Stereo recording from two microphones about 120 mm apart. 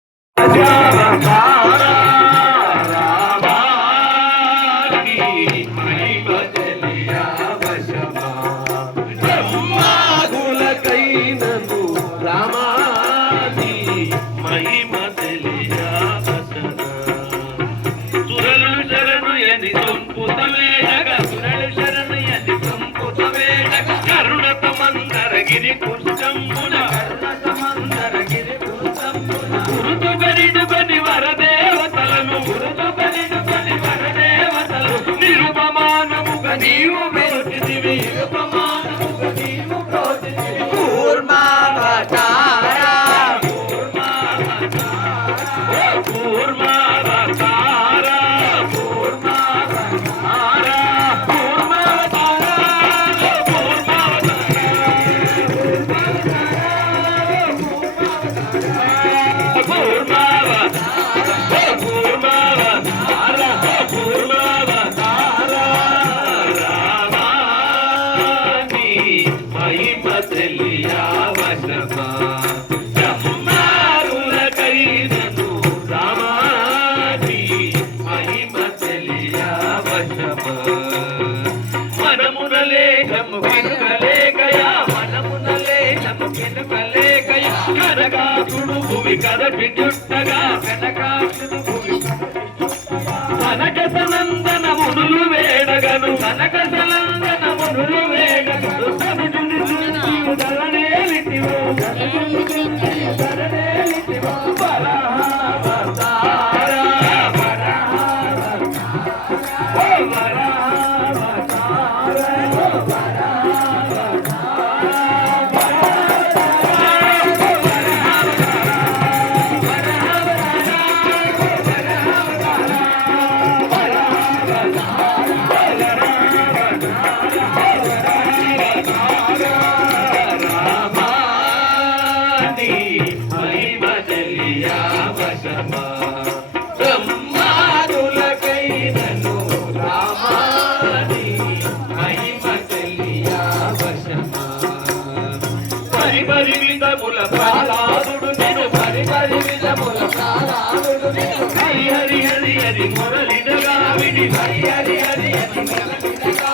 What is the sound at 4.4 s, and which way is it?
Music, 70° right (ahead or behind).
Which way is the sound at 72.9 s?
40° right (ahead or behind).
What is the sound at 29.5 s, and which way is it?
Music, 35° right (ahead or behind).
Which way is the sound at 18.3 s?
55° right (ahead or behind).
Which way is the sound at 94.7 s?
60° right (ahead or behind).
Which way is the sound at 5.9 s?
60° right (ahead or behind).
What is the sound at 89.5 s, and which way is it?
Music, 45° right (ahead or behind).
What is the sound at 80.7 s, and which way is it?
Music, 55° right (ahead or behind).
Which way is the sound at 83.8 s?
40° right (ahead or behind).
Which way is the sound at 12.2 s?
45° right (ahead or behind).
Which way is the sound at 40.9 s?
30° left (ahead or behind).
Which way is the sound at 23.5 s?
60° right (ahead or behind).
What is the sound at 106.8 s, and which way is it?
Music, 70° right (ahead or behind).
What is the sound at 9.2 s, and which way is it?
Music, 30° right (ahead or behind).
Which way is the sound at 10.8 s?
35° right (ahead or behind).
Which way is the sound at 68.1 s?
65° right (ahead or behind).